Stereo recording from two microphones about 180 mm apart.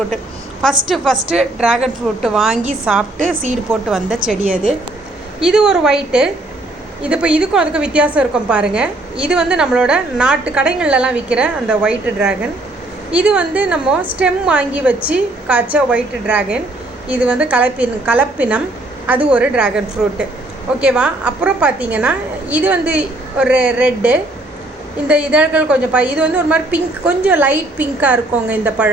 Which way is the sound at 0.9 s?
Centre (ahead or behind).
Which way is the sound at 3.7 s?
5° right (ahead or behind).